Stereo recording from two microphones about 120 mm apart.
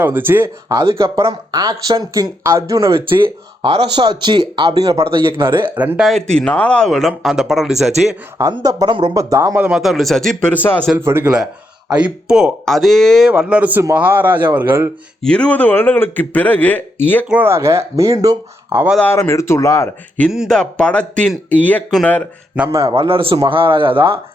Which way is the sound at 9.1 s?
25° right (ahead or behind).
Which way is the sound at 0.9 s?
45° right (ahead or behind).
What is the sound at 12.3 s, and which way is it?
Speech, 5° right (ahead or behind).